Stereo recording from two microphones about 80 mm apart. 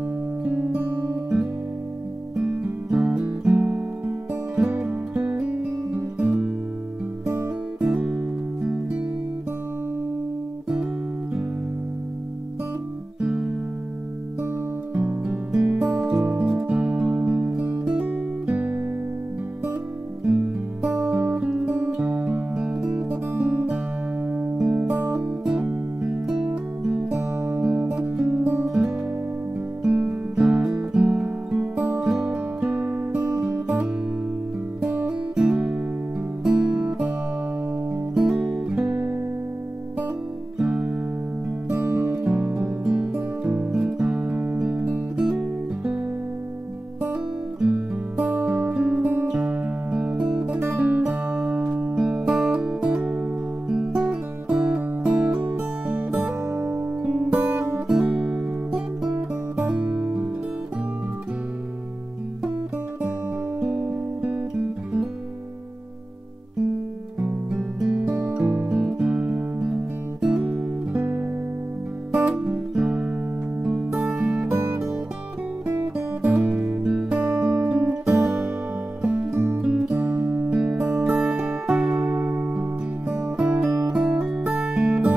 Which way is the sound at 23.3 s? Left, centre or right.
Centre.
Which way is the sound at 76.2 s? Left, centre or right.
Centre.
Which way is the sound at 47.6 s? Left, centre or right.
Centre.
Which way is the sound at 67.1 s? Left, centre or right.
Centre.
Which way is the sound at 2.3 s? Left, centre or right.
Centre.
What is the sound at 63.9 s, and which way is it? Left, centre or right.
Guitar, centre.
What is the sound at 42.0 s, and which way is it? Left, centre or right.
Music, centre.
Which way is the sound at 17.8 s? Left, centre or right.
Centre.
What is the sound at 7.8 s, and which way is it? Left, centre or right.
Music, centre.